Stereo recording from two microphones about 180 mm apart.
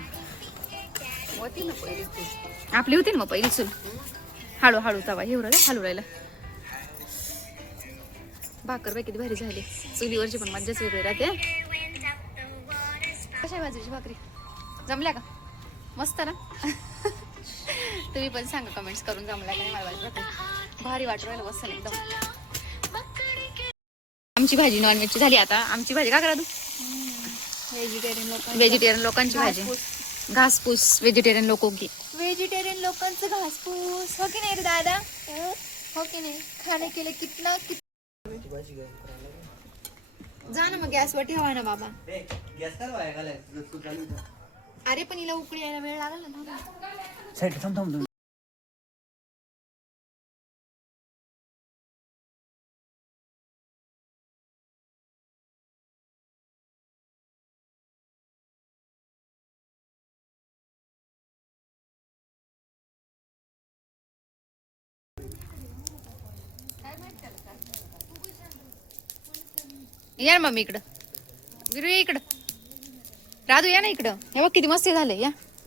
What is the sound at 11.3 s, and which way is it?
Music, 55° right (ahead or behind).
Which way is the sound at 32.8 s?
25° right (ahead or behind).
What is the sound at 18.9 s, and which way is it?
Speech, 5° right (ahead or behind).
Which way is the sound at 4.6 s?
10° right (ahead or behind).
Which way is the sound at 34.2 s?
5° right (ahead or behind).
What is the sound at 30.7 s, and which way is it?
Speech, 60° left (ahead or behind).